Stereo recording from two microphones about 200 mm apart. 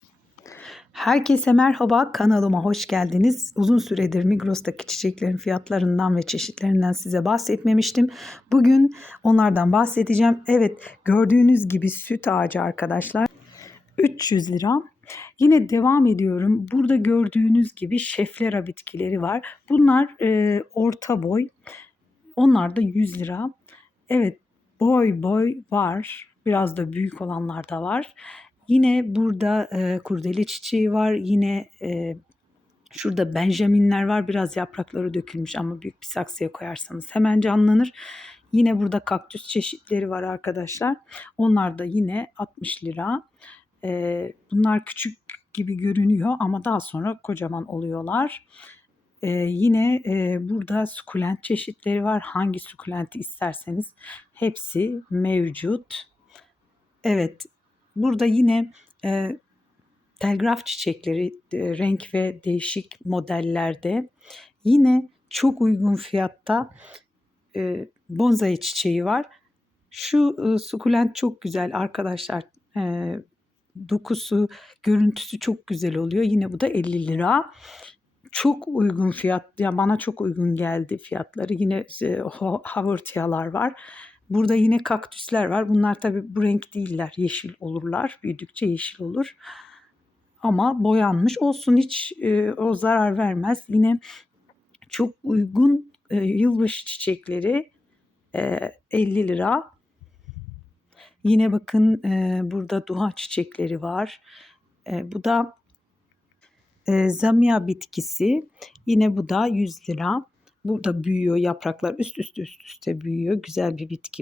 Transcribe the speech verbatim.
Herkese merhaba, kanalıma hoş geldiniz. Uzun süredir Migros'taki çiçeklerin fiyatlarından ve çeşitlerinden size bahsetmemiştim. Bugün onlardan bahsedeceğim. Evet, gördüğünüz gibi süt ağacı arkadaşlar üç yüz lira. Yine devam ediyorum. Burada gördüğünüz gibi şeflera bitkileri var. Bunlar e, orta boy. Onlar da yüz lira. Evet, boy boy var. Biraz da büyük olanlar da var. Yine burada e, kurdele çiçeği var. Yine e, şurada benjaminler var. Biraz yaprakları dökülmüş ama büyük bir saksıya koyarsanız hemen canlanır. Yine burada kaktüs çeşitleri var arkadaşlar. Onlar da yine altmış lira. E, bunlar küçük gibi görünüyor ama daha sonra kocaman oluyorlar. E, yine e, burada sukulent çeşitleri var. Hangi sukulenti isterseniz hepsi mevcut. Evet. Burada yine e, telgraf çiçekleri e, renk ve değişik modellerde. Yine çok uygun fiyatta e, bonsai çiçeği var. Şu e, sukulent çok güzel arkadaşlar. E, dokusu, görüntüsü çok güzel oluyor. Yine bu da elli lira. Çok uygun fiyat. Ya bana çok uygun geldi fiyatları. Yine e, havortiyalar var. Burada yine kaktüsler var. Bunlar tabii bu renk değiller. Yeşil olurlar. Büyüdükçe yeşil olur. Ama boyanmış olsun, hiç e, o zarar vermez. Yine çok uygun e, yılbaşı çiçekleri e, elli lira. Yine bakın e, burada duha çiçekleri var. E, bu da e, zamia bitkisi. Yine bu da yüz lira. Burada büyüyor, yapraklar üst üste üst üste büyüyor. Güzel bir bitki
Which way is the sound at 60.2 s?
Centre (ahead or behind).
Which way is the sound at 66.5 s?
5° right (ahead or behind).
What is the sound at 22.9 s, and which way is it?
Speech, 10° left (ahead or behind).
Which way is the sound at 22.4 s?
Centre (ahead or behind).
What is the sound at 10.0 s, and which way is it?
A woman's voice, 5° left (ahead or behind).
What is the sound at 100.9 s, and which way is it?
Speech, 5° left (ahead or behind).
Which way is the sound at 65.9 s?
25° right (ahead or behind).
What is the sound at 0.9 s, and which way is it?
Speech, centre (ahead or behind).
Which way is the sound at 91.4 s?
Centre (ahead or behind).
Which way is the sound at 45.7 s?
10° left (ahead or behind).